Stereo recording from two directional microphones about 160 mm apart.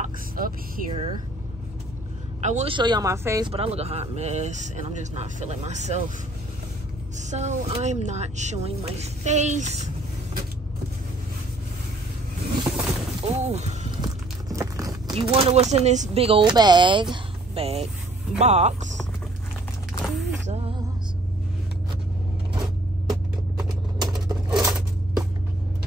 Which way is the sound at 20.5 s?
40° right (ahead or behind).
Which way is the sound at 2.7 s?
25° right (ahead or behind).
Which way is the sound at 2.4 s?
45° right (ahead or behind).